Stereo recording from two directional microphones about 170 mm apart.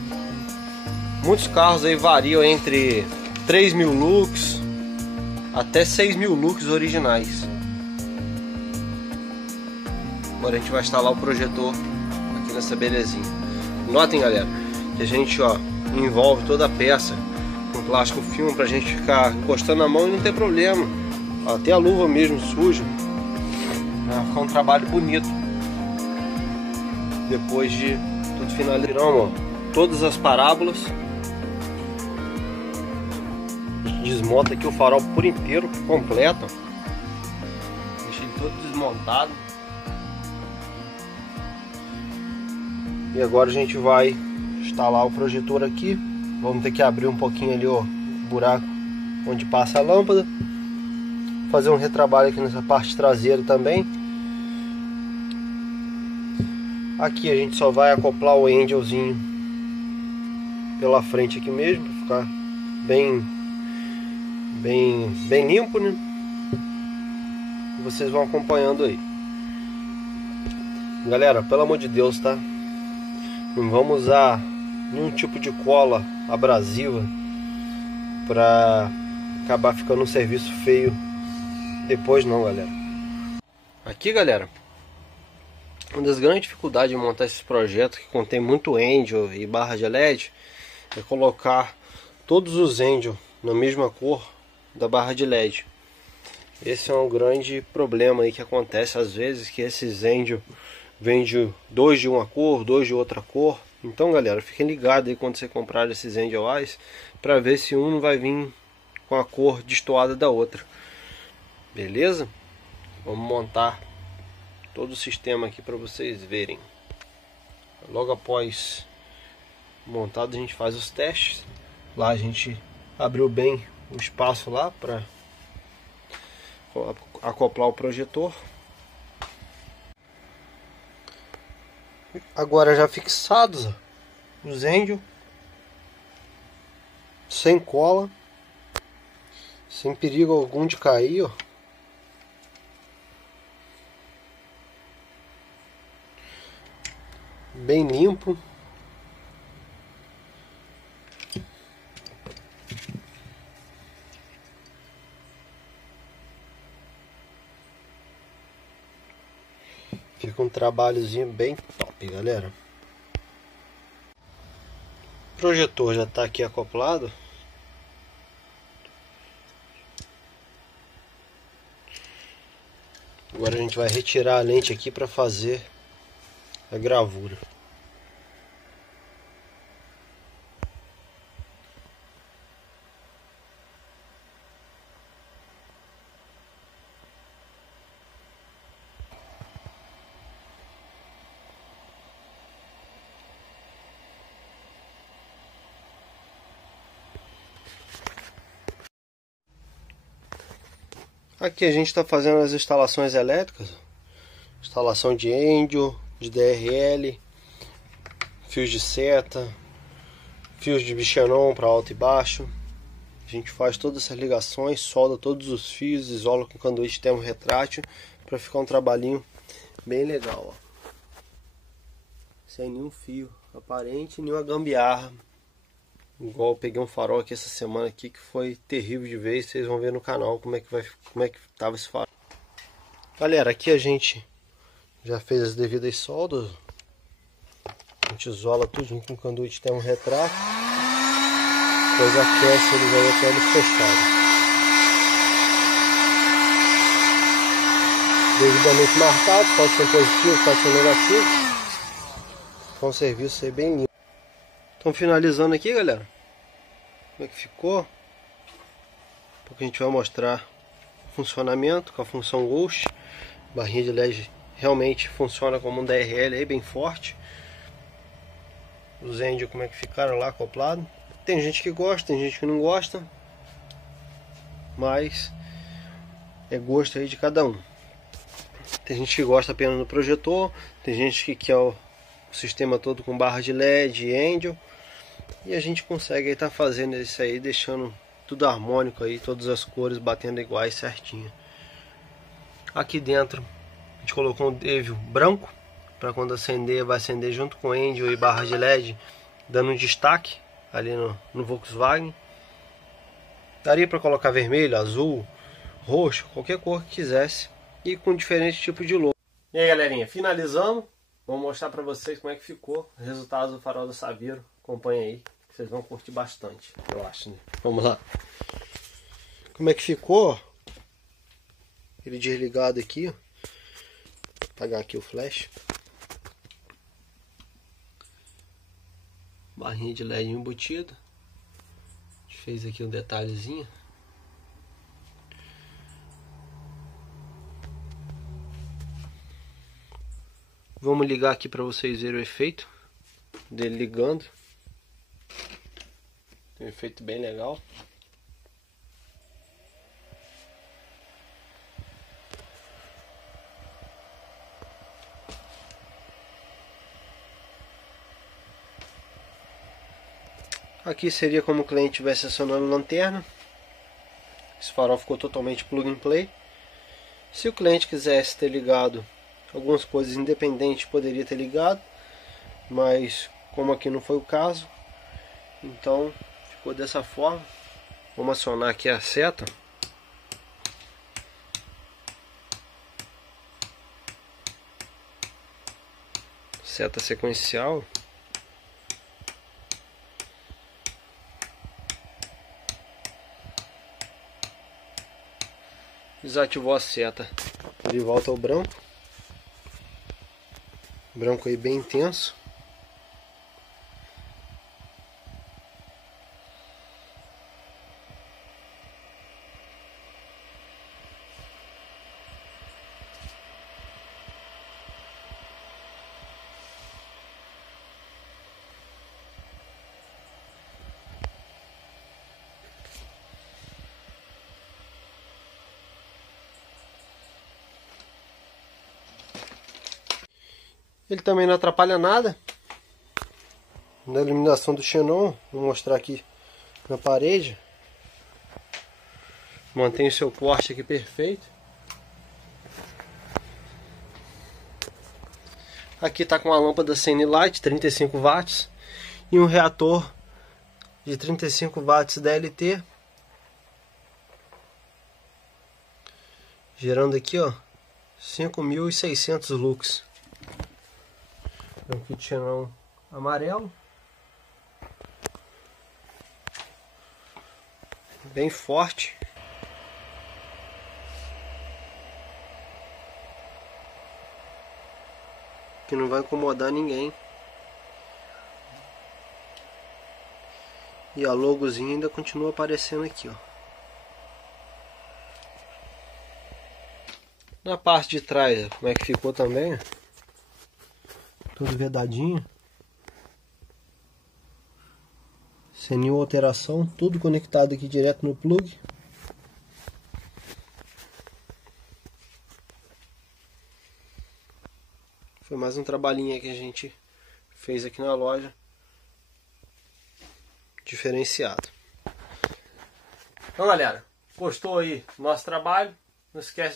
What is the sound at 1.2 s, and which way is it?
Speech, 5° right (ahead or behind).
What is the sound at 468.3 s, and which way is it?
Speech, 5° left (ahead or behind).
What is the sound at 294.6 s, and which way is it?
Speech, centre (ahead or behind).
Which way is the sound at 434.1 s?
5° right (ahead or behind).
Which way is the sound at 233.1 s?
5° right (ahead or behind).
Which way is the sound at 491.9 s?
40° right (ahead or behind).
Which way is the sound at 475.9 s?
5° left (ahead or behind).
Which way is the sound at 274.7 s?
10° left (ahead or behind).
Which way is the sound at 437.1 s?
20° right (ahead or behind).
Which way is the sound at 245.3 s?
50° left (ahead or behind).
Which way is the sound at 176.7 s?
Centre (ahead or behind).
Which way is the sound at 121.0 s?
10° right (ahead or behind).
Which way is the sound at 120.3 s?
5° left (ahead or behind).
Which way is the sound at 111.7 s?
Centre (ahead or behind).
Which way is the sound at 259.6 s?
10° left (ahead or behind).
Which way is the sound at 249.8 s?
40° left (ahead or behind).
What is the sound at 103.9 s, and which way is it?
Speech, centre (ahead or behind).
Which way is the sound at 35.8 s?
15° left (ahead or behind).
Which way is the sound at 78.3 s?
Centre (ahead or behind).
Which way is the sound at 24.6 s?
Centre (ahead or behind).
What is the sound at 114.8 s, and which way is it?
Speech, centre (ahead or behind).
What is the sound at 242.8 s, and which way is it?
Speech, 55° left (ahead or behind).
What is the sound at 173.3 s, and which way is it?
Speech, 5° right (ahead or behind).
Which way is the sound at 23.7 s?
Centre (ahead or behind).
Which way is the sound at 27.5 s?
10° left (ahead or behind).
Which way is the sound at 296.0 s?
Centre (ahead or behind).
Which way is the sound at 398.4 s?
Centre (ahead or behind).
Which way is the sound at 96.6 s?
10° right (ahead or behind).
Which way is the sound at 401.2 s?
15° right (ahead or behind).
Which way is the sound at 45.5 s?
10° right (ahead or behind).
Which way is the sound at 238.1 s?
Centre (ahead or behind).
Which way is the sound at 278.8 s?
5° right (ahead or behind).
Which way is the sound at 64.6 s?
5° left (ahead or behind).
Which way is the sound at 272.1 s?
5° right (ahead or behind).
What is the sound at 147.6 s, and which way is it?
Speech, 5° right (ahead or behind).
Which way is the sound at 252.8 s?
15° left (ahead or behind).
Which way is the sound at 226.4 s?
Centre (ahead or behind).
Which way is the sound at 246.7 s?
55° left (ahead or behind).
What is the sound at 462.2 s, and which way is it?
Speech, 20° left (ahead or behind).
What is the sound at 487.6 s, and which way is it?
Speech, 5° right (ahead or behind).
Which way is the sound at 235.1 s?
5° right (ahead or behind).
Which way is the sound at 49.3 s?
5° right (ahead or behind).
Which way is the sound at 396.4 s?
5° right (ahead or behind).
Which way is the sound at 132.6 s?
Centre (ahead or behind).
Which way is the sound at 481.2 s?
15° left (ahead or behind).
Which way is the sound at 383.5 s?
35° right (ahead or behind).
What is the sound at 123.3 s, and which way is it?
Speech, 5° right (ahead or behind).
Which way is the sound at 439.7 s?
5° right (ahead or behind).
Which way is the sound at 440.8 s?
20° left (ahead or behind).